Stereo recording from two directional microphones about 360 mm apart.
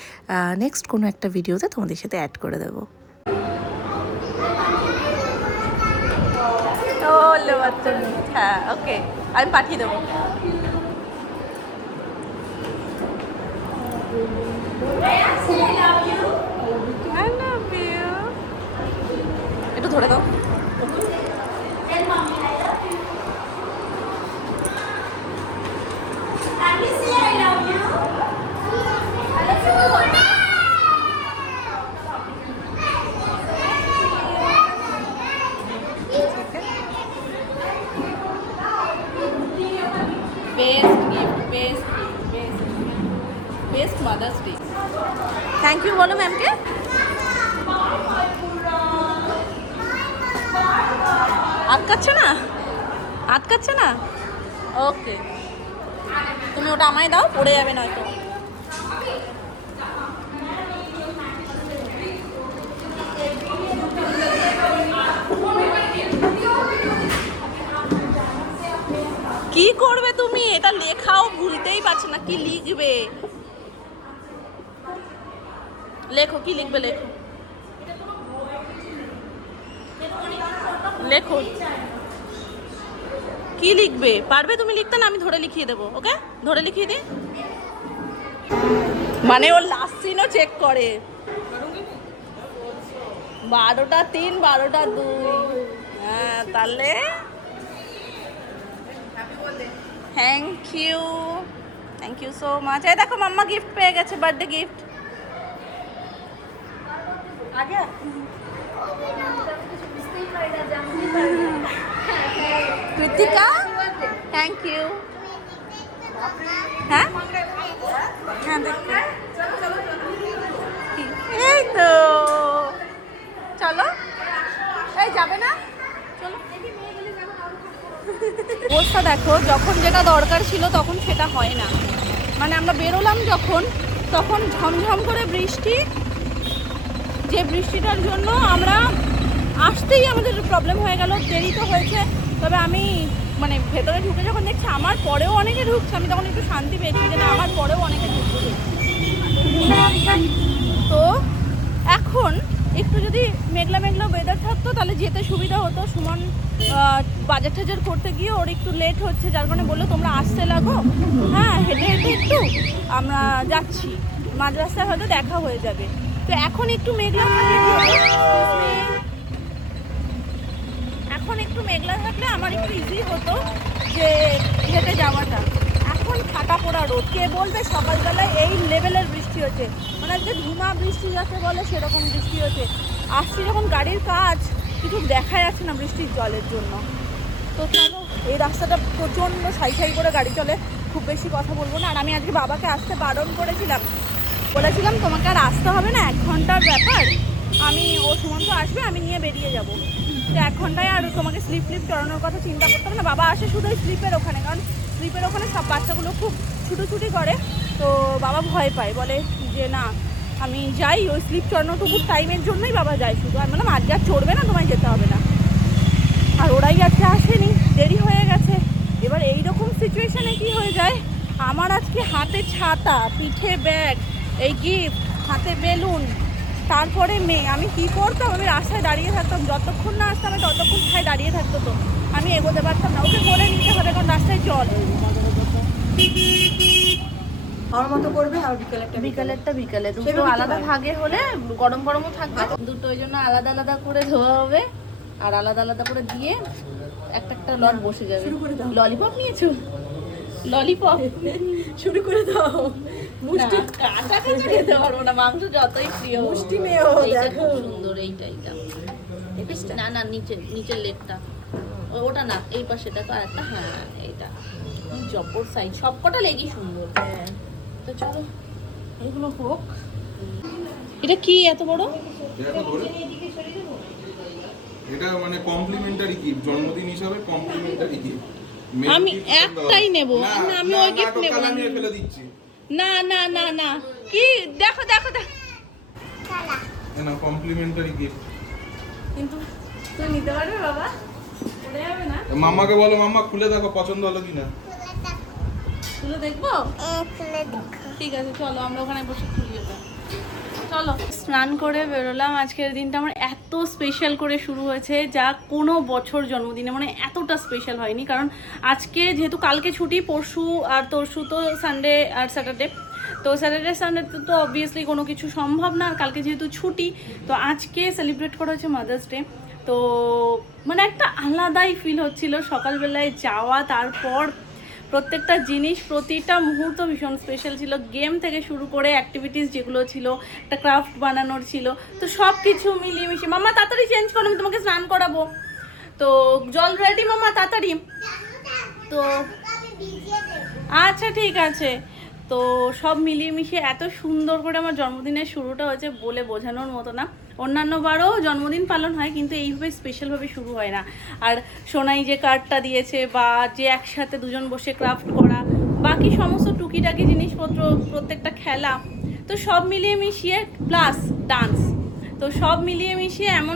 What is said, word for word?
Next কোনো একটা ভিডিওতে তোমাদের সাথে অ্যাড করে দেবো। হ্যাঁ ওকে, আমি পাঠিয়ে দেবো। একটু ধরে দাও। Best gift, best gift, best, best Mother's Day. Thank you बोलो मैम के। আটকাচ্ছে না, আটকাচ্ছে না। ওকে, তুমি ওটা আমায় দাও, পড়ে যাবে নয়তো। কি করবে তুমি? এটা লেখাও ভুলতেই পারছো না, কি লিখবে? লেখো, কি লিখবে? লেখো লেখো কি লিখবে? পারবে তুমি লিখতে? না আমি ধরে লিখিয়ে দেবো। ওকে, ধরে লিখিয়ে দিই। মানে ও লাস্ট সিনও চেক করে। বারোটা তিন, বারোটা দুই। হ্যাঁ তাহলে thank you, thank you so much. এই দেখো মাম্মা গিফট পেয়ে গেছে, বার্থডে গিফট। আগে কৃতিকা থ্যাংক ইউ। হ্যাঁ হ্যাঁ দেখো, এই তো চলো। এই যাবে না? চলো। অবস্থা দেখো, যখন যেটা দরকার ছিল তখন সেটা হয় না। মানে আমরা বেরোলাম যখন, তখন ঝমঝম করে বৃষ্টি, যে বৃষ্টিটার জন্য আমরা আসতেই আমাদের প্রবলেম হয়ে গেল। দেরি তো হয়েছে, তবে আমি মানে ভেতরে ঢুকে যখন দেখছি আমার পরেও অনেকে ঢুকছে, আমি তখন একটু শান্তি পেয়েছি যে না আমার পরেও অনেকে ঢুকছে। তো এখন একটু যদি মেঘলা মেঘলা ওয়েদার থাকতো তাহলে যেতে সুবিধা হতো। সুমন বাজার টাজার করতে গিয়ে ওর একটু লেট হচ্ছে, যার কারণে বললো তোমরা আসতে লাগো, হ্যাঁ হেঁটে হেঁটে একটু আমরা যাচ্ছি, মাঝ রাস্তায় হয়তো দেখা হয়ে যাবে। তো এখন একটু মেঘলা এখন একটু মেঘলা থাকলে আমার একটু ইজি হতো যে হেঁটে যাওয়াটা। এখন ফাটা পোড়া রোদ, কে বলবে সকালবেলায় এই লেভেলের বৃষ্টি হচ্ছে? মানে আজকে ধুমা বৃষ্টি যাতে বলে সেরকম বৃষ্টি হচ্ছে। আসছি যখন গাড়ির কাজ, কিছু দেখা যাচ্ছে না বৃষ্টির জলের জন্য। তো চলো, এই রাস্তাটা প্রচণ্ড সাই সাই করে গাড়ি চলে, খুব বেশি কথা বলবো না। আর আমি আজকে বাবাকে আসতে বারণ করেছিলাম, বলেছিলাম তোমাকে আর আসতে হবে না, এক ঘন্টার ব্যাপার, আমি ও সুমন্ত আসবে আমি নিয়ে বেরিয়ে যাব, তো এক ঘন্টায় আর তোমাকে স্লিপ ফ্লিপ চড়ানোর কথা চিন্তা করতে হবে না। বাবা আসে শুধু স্লিপের ওখানে, কারণ স্লিপের ওখানে সব বাচ্চাগুলো খুব ছুটোছুটি করে, তো বাবা ভয় পায়, বলে যে না আমি যাই, ওই স্লিপ চড়ানোটুকুর টাইমের জন্যই বাবা যায় শুধু। আমি বললাম আজকে আর চড়বে না, তোমায় যেতে হবে না। আর ওরাই আজকে আসেনি, দেরি হয়ে গেছে। এবার এইরকম সিচুয়েশানে কি হয়ে যায়, আমার আজকে হাতে ছাতা, পিঠে ব্যাগ, এই গিফট, হাতে বেলুন, তারপরে মেয়ে, আমি কী করতাম, আমি রাস্তায় দাঁড়িয়ে থাকতাম, যতক্ষণ না আসতাম আমি ততক্ষণ খাই দাঁড়িয়ে থাকতো, তো আমি এগোতে পারতাম না। ওকে করে নিতে হবে, কারণ রাস্তায় জল। আমার মতো করবে, আর বিকেলেরটা বিকেলেরটা বিকেলে দুটো আলাদা ভাগে হলে গরম গরমও থাকবে, দুটো ওই জন্য আলাদা আলাদা করে ধোয়া হবে, আর আলাদা আলাদা করে দিয়ে একটা একটা লট বসে যাবে। ললিপপ নিয়েছো? ললিপপ শুরু করে দাও। মুষ্টি কাঁচা কাঁচা খেতে পারবো না, মাংস যতই প্রিয়। মুষ্টি নেও, দেখো সুন্দর এইটাই দাও। এই পিসটা না, না নিচে নিচের লেগটা, ওটা না, এই পাশেটা তো আরেকটা, হ্যাঁ এইটা জবর সাইজ, সবকটা লেগই সুন্দর। হ্যাঁ তো চলো এইগুলো হোক। এটা কি এত বড়? এটা মানে কমপ্লিমেন্টারি গিফট, জন্মদিন হিসাবে কমপ্লিমেন্টারি গিফট। আমি একটাই নেব না, আমি ওই গিফট নেব না, আমি ফেলে দিচ্ছি। না না না না, কি দেখো দেখো দেখো, না কমপ্লিমেন্টারি গিফট, কিন্তু তুই নিতে পারবে বাবা? পড়ে যাবে না? মামাকে বলো, মামা খুলে দেখো পছন্দ হলো কিনা। খুলে দেখবো? খুলে দেখো। ঠিক আছে চলো, আমরা ওখানে বসে খুলিয়ে দেব। চলো স্নান করে বেরোলাম। আজকের দিনটা আমার এত স্পেশাল করে শুরু হয়েছে, যা কোনো বছর জন্মদিনে মানে এতটা স্পেশাল হয়নি। কারণ আজকে যেহেতু কালকে ছুটি, পরশু আর তরশু তো সানডে আর স্যাটারডে, তো স্যাটারডে সানডেতে তো অবভিয়াসলি কোনো কিছু সম্ভব না, আর কালকে যেহেতু ছুটি, তো আজকে সেলিব্রেট করা হচ্ছে মাদার্স ডে। তো মানে একটা আলাদাই ফিল হচ্ছিল সকালবেলায় যাওয়া, তারপর প্রত্যেকটা জিনিস, প্রতিটা মুহূর্ত ভীষণ স্পেশাল ছিল। গেম থেকে শুরু করে অ্যাক্টিভিটিস যেগুলো ছিল, একটা ক্রাফট বানানোর ছিল, তো সব কিছু মিলিয়ে মিশিয়ে। মামা তাড়াতাড়ি চেঞ্জ করো, আমি তোমাকে স্নান করাবো, তো জল রেডি মামা তাড়াতাড়ি। তো আচ্ছা ঠিক আছে। তো সব মিলিয়ে মিশিয়ে এত সুন্দর করে আমার জন্মদিনের শুরুটা হয়েছে, বলে বোঝানোর মতো না। অন্যান্য বারও জন্মদিন পালন হয়, কিন্তু এইভাবে স্পেশালভাবে শুরু হয় না। আর সোনাই যে কার্ডটা দিয়েছে, বা যে একসাথে দুজন বসে ক্রাফট করা, বাকি সমস্ত টুকিটাকি জিনিসপত্র, প্রত্যেকটা খেলা, তো সব মিলিয়ে মিশিয়ে প্লাস ডান্স, তো সব মিলিয়ে মিশিয়ে এমন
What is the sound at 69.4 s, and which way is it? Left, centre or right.
A woman's voice, centre.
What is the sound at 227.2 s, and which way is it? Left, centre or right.
Speech, centre.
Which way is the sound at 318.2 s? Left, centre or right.
Centre.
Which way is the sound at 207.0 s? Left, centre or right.
Centre.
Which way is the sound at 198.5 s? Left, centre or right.
Centre.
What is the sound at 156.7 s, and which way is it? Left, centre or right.
Speech, centre.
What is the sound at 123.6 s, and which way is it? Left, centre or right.
Speech, centre.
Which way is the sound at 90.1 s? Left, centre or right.
Centre.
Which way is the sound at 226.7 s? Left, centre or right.
Centre.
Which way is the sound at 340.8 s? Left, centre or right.
Centre.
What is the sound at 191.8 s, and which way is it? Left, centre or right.
Speech, centre.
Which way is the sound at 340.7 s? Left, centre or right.
Centre.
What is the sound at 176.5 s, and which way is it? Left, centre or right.
Speech, centre.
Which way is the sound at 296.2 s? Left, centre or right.
Centre.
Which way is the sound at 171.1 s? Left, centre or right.
Centre.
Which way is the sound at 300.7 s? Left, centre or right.
Centre.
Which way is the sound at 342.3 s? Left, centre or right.
Centre.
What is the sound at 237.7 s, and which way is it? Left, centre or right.
Speech, centre.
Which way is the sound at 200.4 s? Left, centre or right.
Centre.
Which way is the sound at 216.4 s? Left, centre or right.
Centre.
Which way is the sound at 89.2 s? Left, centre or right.
Centre.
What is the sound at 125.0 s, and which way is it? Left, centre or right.
Speech, centre.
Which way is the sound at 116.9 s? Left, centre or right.
Centre.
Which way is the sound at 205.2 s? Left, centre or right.
Centre.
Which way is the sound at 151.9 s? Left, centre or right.
Centre.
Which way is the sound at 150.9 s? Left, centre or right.
Centre.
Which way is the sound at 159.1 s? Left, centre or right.
Centre.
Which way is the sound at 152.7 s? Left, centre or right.
Centre.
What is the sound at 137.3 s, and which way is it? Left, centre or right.
Speech, centre.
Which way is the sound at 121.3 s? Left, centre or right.
Centre.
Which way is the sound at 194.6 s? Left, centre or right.
Centre.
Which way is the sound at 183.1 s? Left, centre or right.
Centre.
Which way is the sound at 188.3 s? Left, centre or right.
Centre.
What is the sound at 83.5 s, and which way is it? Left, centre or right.
Speech, centre.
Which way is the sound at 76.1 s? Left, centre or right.
Centre.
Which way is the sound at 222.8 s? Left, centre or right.
Centre.